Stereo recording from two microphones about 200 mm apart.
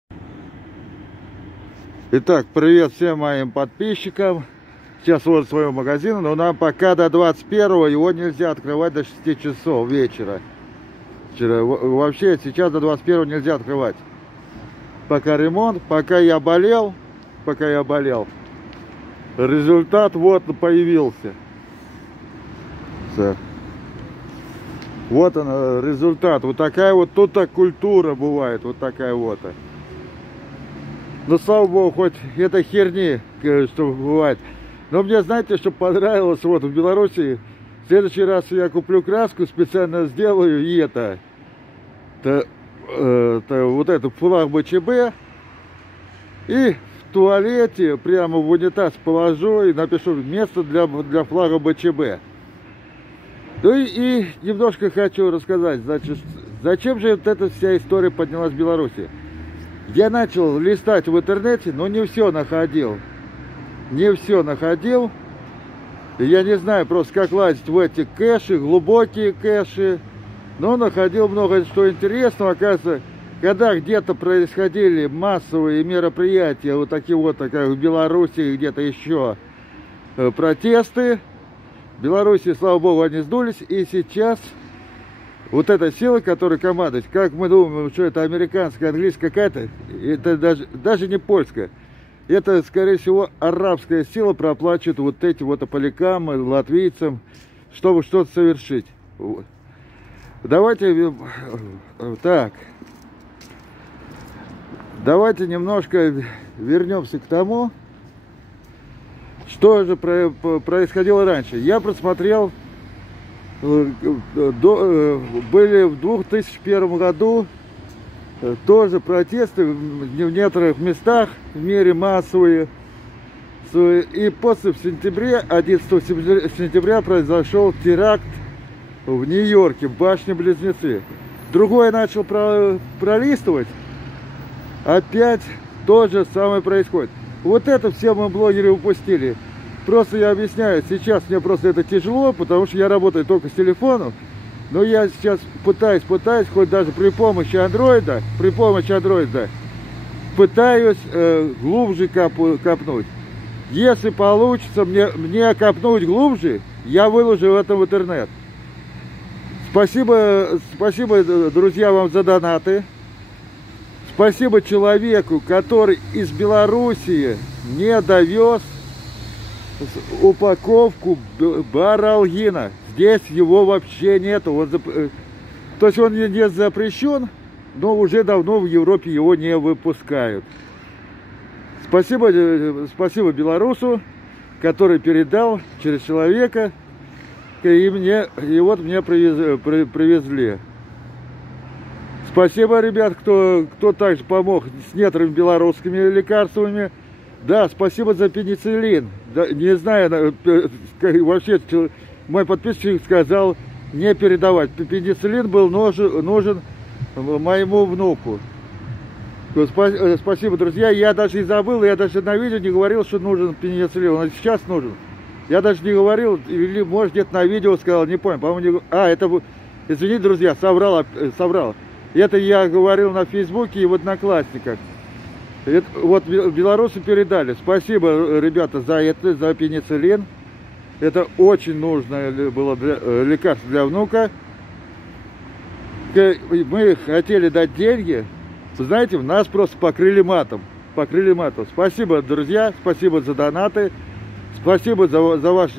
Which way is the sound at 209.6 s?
5° left (ahead or behind).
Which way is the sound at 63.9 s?
5° left (ahead or behind).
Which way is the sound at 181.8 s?
10° left (ahead or behind).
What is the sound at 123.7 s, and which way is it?
Speech, 10° left (ahead or behind).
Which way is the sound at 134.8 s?
10° left (ahead or behind).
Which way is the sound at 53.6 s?
5° left (ahead or behind).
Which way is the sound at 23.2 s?
15° left (ahead or behind).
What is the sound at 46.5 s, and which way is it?
Speech, 5° left (ahead or behind).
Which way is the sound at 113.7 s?
15° left (ahead or behind).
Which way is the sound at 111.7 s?
10° left (ahead or behind).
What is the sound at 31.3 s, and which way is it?
Speech, 10° left (ahead or behind).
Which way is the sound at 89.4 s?
10° left (ahead or behind).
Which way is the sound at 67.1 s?
5° left (ahead or behind).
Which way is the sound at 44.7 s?
5° left (ahead or behind).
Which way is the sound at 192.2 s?
10° left (ahead or behind).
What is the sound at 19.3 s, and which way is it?
Speech, 10° right (ahead or behind).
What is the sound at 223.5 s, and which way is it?
Speech, 5° left (ahead or behind).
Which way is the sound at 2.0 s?
5° left (ahead or behind).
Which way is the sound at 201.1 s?
10° left (ahead or behind).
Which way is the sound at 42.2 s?
5° left (ahead or behind).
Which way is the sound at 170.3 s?
15° left (ahead or behind).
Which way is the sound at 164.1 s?
10° left (ahead or behind).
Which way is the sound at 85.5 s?
5° left (ahead or behind).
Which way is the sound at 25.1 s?
15° left (ahead or behind).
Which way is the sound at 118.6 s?
15° left (ahead or behind).